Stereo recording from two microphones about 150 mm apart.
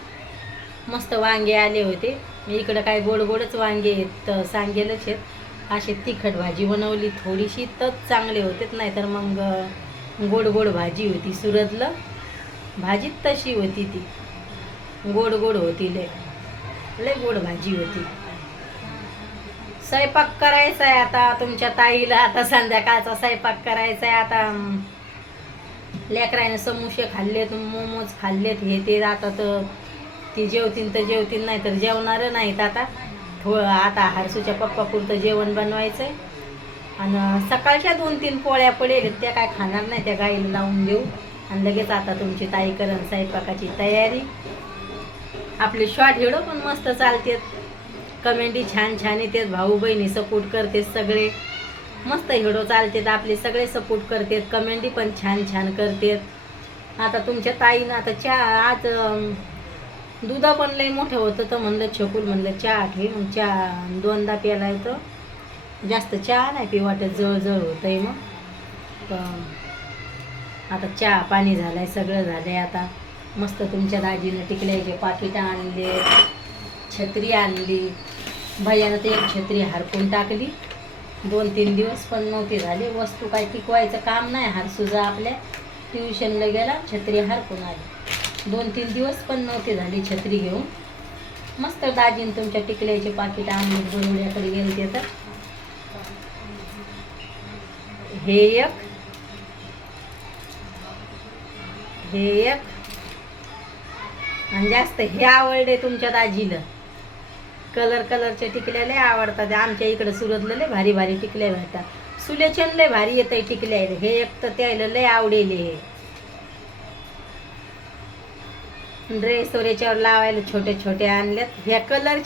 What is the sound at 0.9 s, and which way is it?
A woman's voice, 5° right (ahead or behind).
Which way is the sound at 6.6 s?
5° right (ahead or behind).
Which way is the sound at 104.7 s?
15° right (ahead or behind).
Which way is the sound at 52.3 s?
10° right (ahead or behind).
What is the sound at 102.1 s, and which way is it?
A woman's voice, 15° right (ahead or behind).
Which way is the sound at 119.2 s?
15° right (ahead or behind).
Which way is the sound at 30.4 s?
20° right (ahead or behind).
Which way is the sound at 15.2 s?
10° right (ahead or behind).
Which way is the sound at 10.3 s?
15° right (ahead or behind).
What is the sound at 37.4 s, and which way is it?
A woman's voice, 15° right (ahead or behind).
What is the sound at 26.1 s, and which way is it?
A woman's voice, 15° right (ahead or behind).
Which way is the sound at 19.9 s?
15° right (ahead or behind).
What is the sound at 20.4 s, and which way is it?
A woman's voice, 15° right (ahead or behind).